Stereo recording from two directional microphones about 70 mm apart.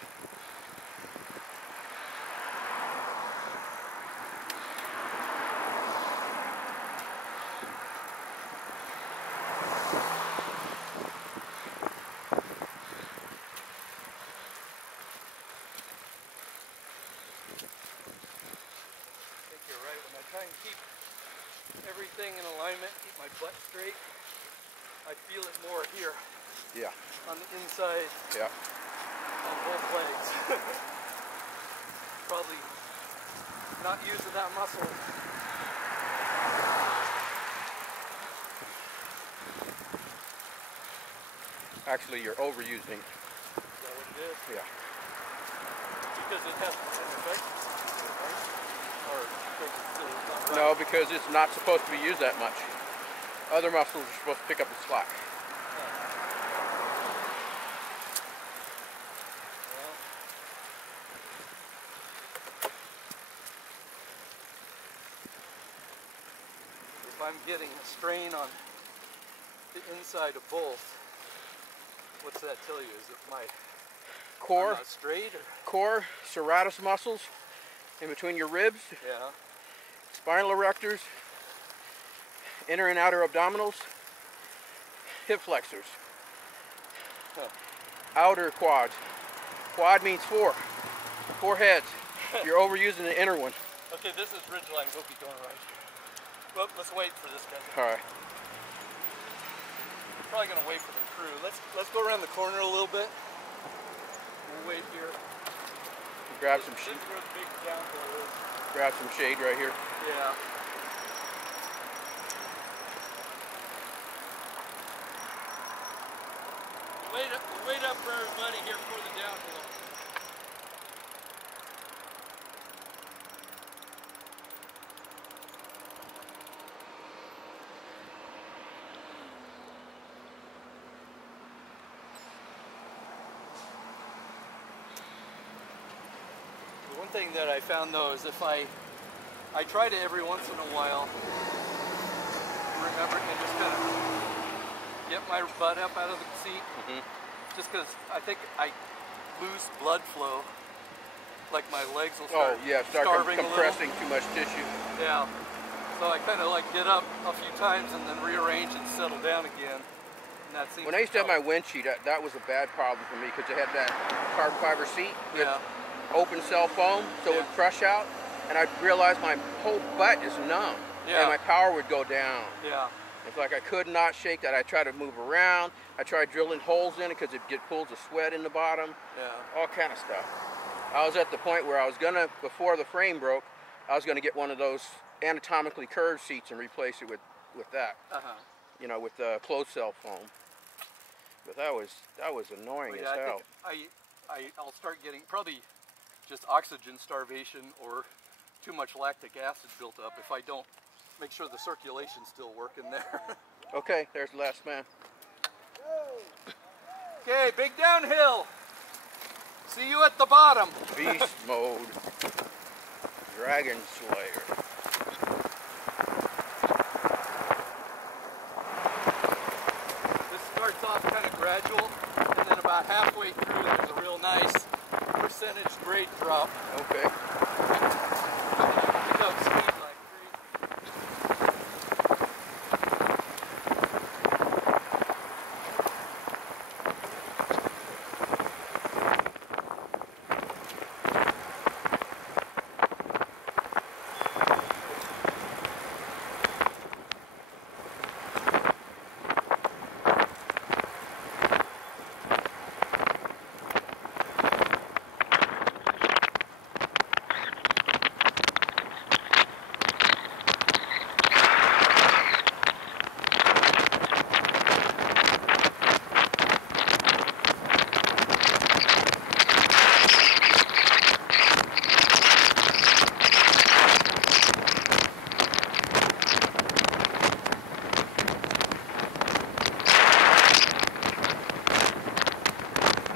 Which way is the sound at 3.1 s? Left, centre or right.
Left.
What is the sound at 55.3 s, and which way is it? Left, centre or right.
Vehicle, centre.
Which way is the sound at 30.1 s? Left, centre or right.
Left.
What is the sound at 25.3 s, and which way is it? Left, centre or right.
Speech, right.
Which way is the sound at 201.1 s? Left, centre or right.
Right.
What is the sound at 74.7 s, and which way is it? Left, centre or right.
Speech, right.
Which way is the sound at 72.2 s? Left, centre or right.
Right.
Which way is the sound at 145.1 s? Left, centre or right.
Right.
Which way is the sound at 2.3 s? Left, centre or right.
Centre.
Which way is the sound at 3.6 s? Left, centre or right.
Left.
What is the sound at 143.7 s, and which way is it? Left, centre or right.
Vehicle, left.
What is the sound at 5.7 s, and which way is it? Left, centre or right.
Vehicle, left.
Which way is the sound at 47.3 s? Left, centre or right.
Left.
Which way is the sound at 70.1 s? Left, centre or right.
Right.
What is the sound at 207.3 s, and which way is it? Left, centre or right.
Speech, right.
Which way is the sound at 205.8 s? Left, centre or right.
Centre.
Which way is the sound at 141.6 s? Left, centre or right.
Left.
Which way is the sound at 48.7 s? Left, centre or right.
Left.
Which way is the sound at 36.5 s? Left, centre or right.
Left.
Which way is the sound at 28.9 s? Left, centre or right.
Centre.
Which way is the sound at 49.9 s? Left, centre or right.
Left.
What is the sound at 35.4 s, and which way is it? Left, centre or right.
Vehicle, centre.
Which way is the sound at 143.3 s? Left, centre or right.
Left.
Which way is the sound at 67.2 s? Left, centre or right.
Right.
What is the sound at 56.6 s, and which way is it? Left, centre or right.
Vehicle, left.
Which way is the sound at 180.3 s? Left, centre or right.
Left.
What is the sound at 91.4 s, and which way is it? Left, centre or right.
Speech, centre.